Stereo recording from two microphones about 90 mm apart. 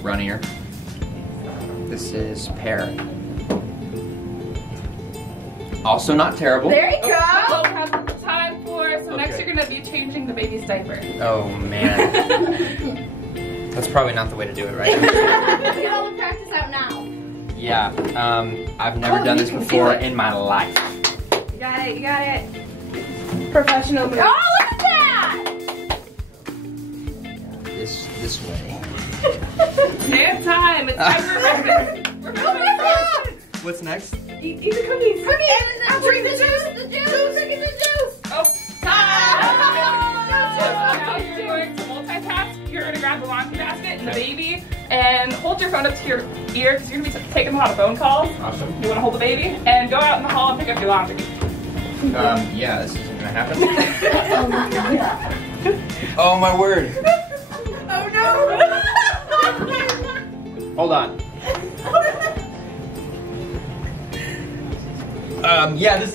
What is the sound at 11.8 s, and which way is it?
Chuckle, 20° right (ahead or behind).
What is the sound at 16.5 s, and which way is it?
Music, 30° left (ahead or behind).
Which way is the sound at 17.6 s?
20° left (ahead or behind).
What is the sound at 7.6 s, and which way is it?
Music, 20° right (ahead or behind).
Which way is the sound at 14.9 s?
20° right (ahead or behind).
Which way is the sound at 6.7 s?
25° right (ahead or behind).